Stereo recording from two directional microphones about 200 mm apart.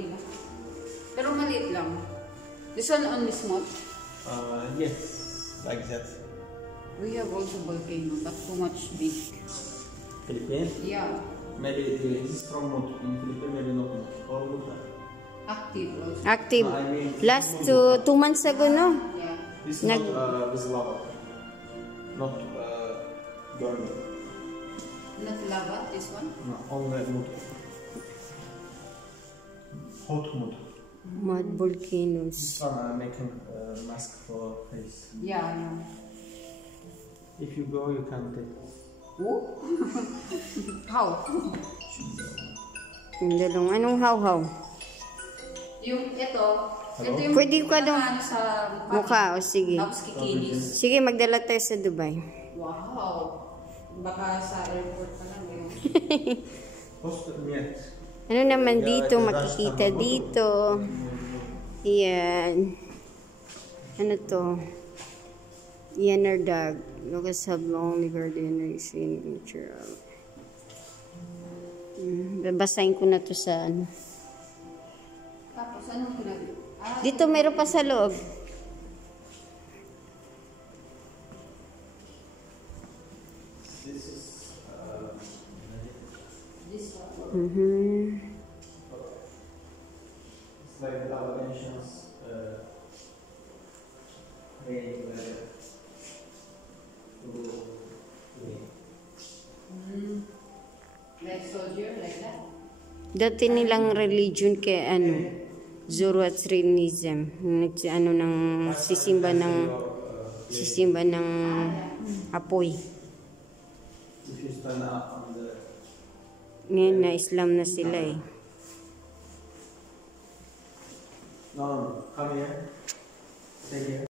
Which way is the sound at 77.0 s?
Centre (ahead or behind).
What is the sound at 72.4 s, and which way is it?
A woman's voice, 5° right (ahead or behind).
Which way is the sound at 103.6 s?
5° right (ahead or behind).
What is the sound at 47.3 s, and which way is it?
A woman's voice, 10° right (ahead or behind).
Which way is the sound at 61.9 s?
Centre (ahead or behind).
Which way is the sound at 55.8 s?
5° right (ahead or behind).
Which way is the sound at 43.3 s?
10° right (ahead or behind).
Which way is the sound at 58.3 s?
5° left (ahead or behind).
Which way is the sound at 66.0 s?
15° right (ahead or behind).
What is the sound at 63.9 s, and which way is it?
Speech, 10° right (ahead or behind).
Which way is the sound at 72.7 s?
10° left (ahead or behind).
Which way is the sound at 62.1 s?
5° left (ahead or behind).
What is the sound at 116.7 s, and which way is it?
Speech, 5° right (ahead or behind).